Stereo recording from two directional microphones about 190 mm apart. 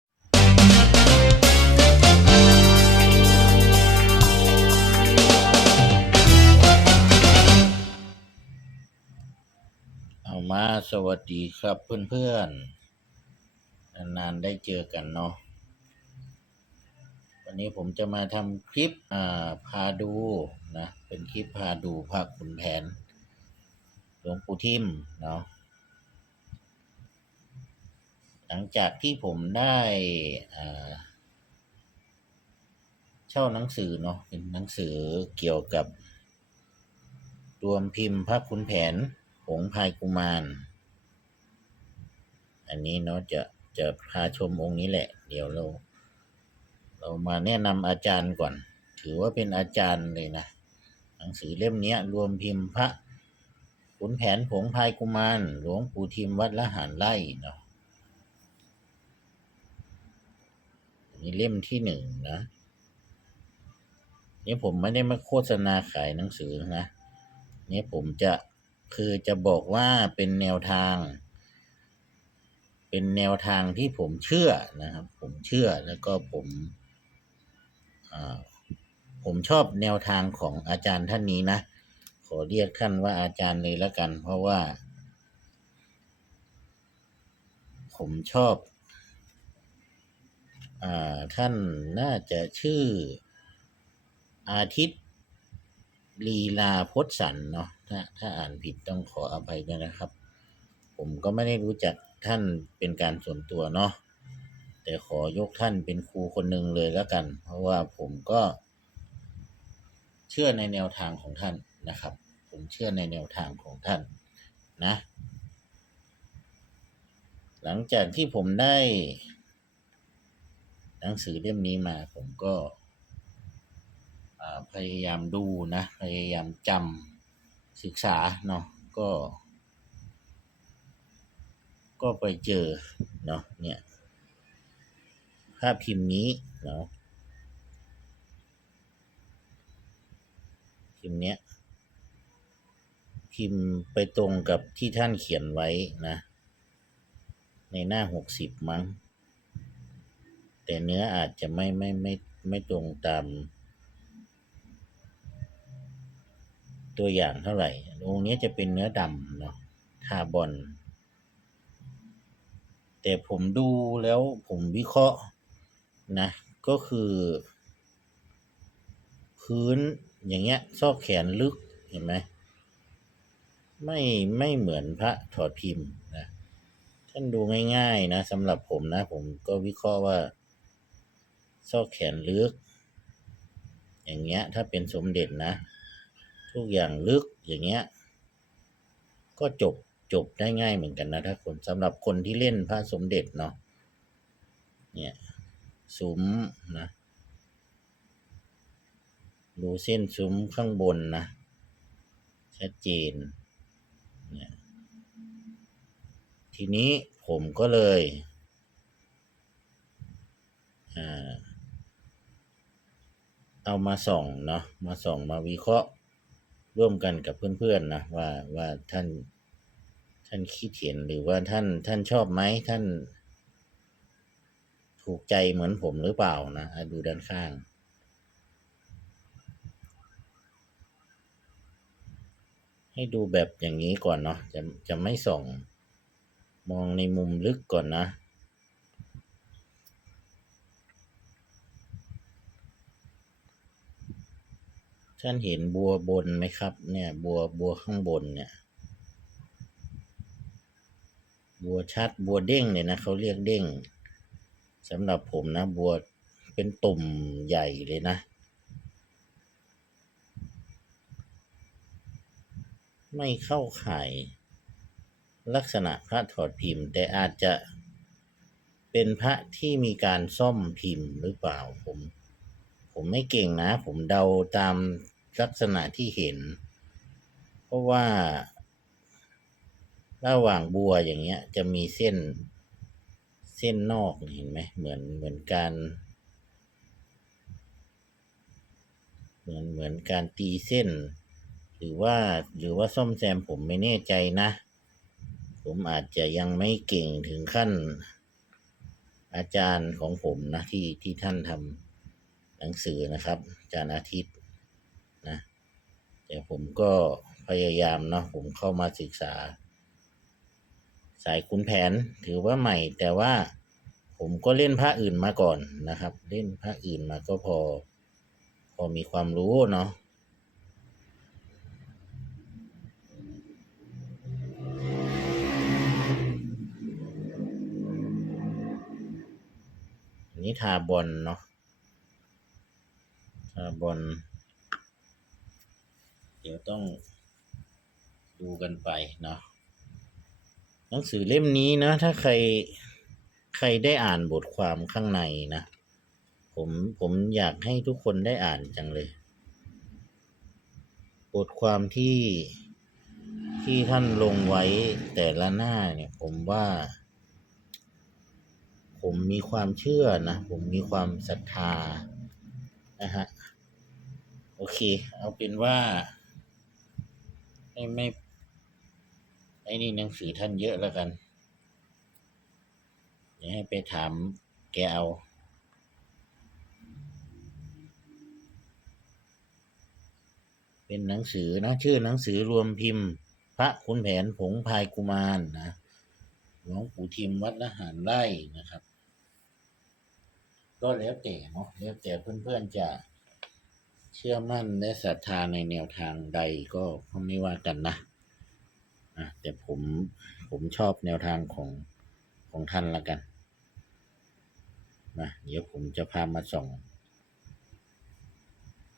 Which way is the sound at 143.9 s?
10° right (ahead or behind).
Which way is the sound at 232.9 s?
10° right (ahead or behind).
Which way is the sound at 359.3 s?
10° right (ahead or behind).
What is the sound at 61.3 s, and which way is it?
Speech, 20° right (ahead or behind).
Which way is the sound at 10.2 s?
20° right (ahead or behind).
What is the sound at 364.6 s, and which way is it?
Speech, 15° right (ahead or behind).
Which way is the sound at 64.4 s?
5° right (ahead or behind).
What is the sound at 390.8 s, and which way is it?
Speech, 45° right (ahead or behind).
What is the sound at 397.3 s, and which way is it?
Speech, 10° right (ahead or behind).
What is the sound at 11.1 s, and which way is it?
Speech, 5° left (ahead or behind).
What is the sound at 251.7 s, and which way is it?
Speech, 10° right (ahead or behind).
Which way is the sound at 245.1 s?
10° right (ahead or behind).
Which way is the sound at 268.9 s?
10° right (ahead or behind).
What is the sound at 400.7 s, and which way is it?
Speech, 10° right (ahead or behind).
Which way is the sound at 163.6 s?
20° right (ahead or behind).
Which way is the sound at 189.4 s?
10° right (ahead or behind).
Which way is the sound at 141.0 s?
10° right (ahead or behind).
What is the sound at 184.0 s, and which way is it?
Speech, 10° right (ahead or behind).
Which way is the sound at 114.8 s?
15° right (ahead or behind).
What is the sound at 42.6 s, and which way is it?
Speech, 10° right (ahead or behind).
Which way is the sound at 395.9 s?
25° right (ahead or behind).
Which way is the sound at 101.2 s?
10° right (ahead or behind).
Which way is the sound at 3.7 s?
Centre (ahead or behind).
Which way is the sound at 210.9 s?
10° right (ahead or behind).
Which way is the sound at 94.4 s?
15° right (ahead or behind).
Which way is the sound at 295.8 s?
15° right (ahead or behind).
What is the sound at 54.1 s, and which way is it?
Speech, 15° right (ahead or behind).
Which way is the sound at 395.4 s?
5° left (ahead or behind).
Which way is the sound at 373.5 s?
35° right (ahead or behind).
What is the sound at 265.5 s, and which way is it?
Speech, 10° right (ahead or behind).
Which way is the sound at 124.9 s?
25° right (ahead or behind).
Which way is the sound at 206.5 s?
10° right (ahead or behind).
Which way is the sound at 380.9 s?
25° right (ahead or behind).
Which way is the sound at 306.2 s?
10° right (ahead or behind).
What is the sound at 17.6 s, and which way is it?
Speech, 20° right (ahead or behind).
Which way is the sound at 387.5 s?
40° right (ahead or behind).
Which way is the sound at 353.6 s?
15° right (ahead or behind).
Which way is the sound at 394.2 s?
20° right (ahead or behind).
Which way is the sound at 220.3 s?
10° right (ahead or behind).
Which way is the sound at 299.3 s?
15° right (ahead or behind).